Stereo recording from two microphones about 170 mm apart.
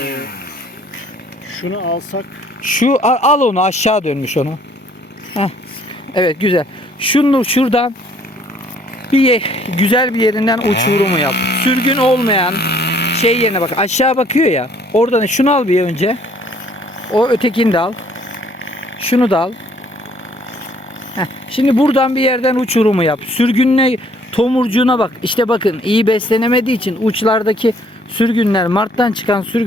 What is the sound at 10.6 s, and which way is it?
Speech, 90° left.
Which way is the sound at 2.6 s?
50° left (ahead or behind).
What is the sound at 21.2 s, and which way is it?
Speech, 30° left (ahead or behind).